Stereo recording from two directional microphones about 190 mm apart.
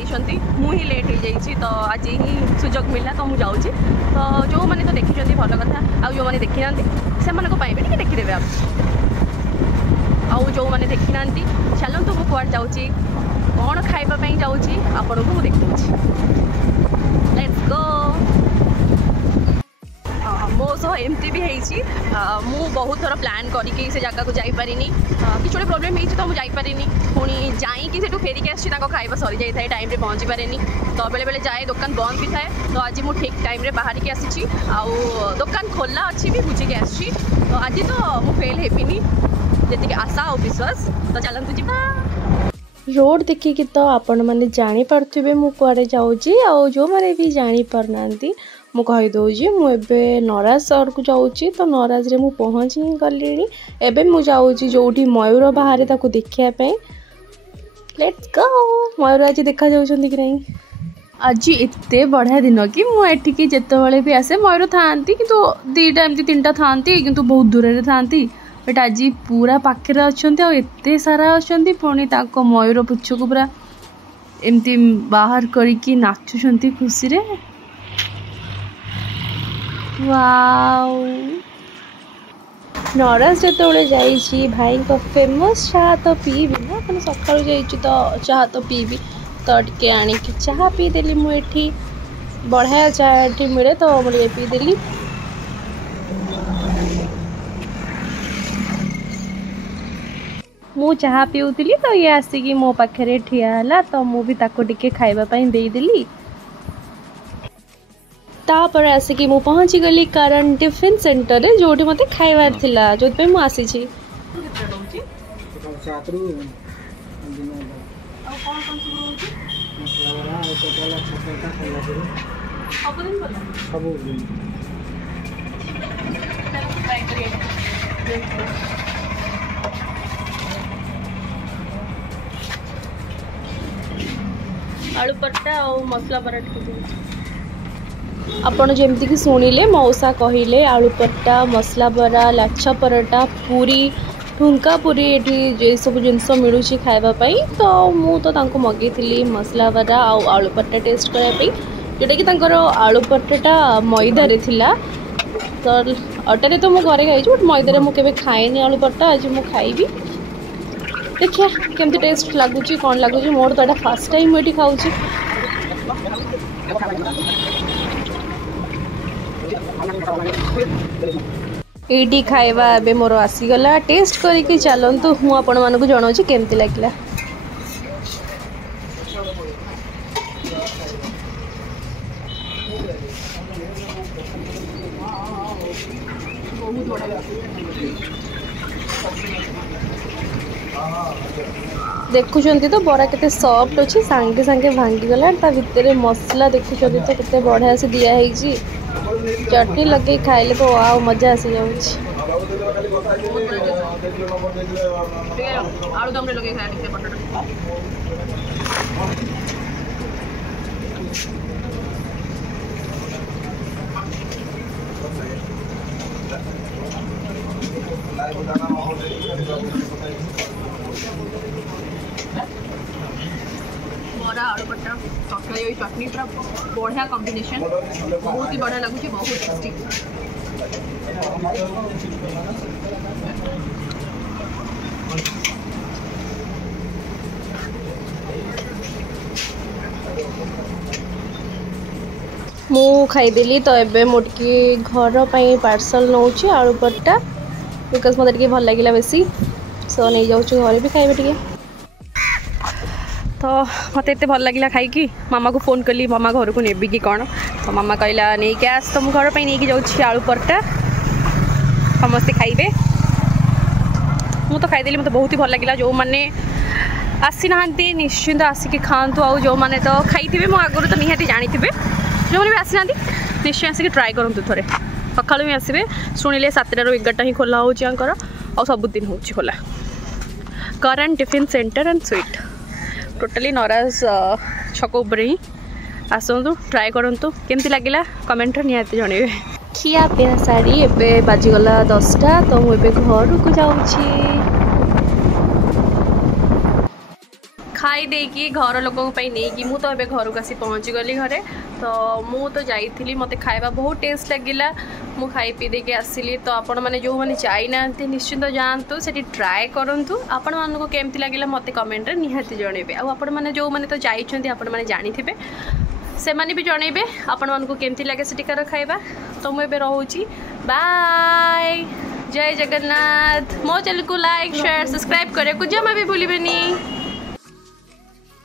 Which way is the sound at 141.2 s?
25° right (ahead or behind).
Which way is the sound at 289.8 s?
20° right (ahead or behind).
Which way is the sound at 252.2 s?
40° right (ahead or behind).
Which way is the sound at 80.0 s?
20° right (ahead or behind).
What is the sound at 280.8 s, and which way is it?
Speech, centre (ahead or behind).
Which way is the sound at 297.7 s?
Centre (ahead or behind).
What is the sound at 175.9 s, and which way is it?
A woman's voice, 5° right (ahead or behind).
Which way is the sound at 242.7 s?
15° right (ahead or behind).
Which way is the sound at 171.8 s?
30° right (ahead or behind).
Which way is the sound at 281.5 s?
Centre (ahead or behind).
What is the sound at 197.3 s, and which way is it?
Speech, 30° right (ahead or behind).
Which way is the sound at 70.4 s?
20° right (ahead or behind).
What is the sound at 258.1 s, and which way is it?
Speech, 5° right (ahead or behind).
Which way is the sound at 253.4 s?
5° right (ahead or behind).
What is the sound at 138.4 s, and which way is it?
Speech, 20° right (ahead or behind).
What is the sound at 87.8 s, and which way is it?
Speech, 25° right (ahead or behind).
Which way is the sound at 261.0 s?
60° right (ahead or behind).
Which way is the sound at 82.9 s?
20° right (ahead or behind).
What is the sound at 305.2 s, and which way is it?
A woman's voice, 5° left (ahead or behind).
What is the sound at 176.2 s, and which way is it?
A woman's voice, 25° right (ahead or behind).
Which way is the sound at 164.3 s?
25° right (ahead or behind).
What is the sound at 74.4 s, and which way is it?
Speech, 15° right (ahead or behind).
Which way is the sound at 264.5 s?
Centre (ahead or behind).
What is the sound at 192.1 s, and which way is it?
Speech, 25° right (ahead or behind).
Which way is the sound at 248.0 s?
25° right (ahead or behind).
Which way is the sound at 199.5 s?
25° right (ahead or behind).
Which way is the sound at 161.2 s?
25° right (ahead or behind).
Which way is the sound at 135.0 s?
60° right (ahead or behind).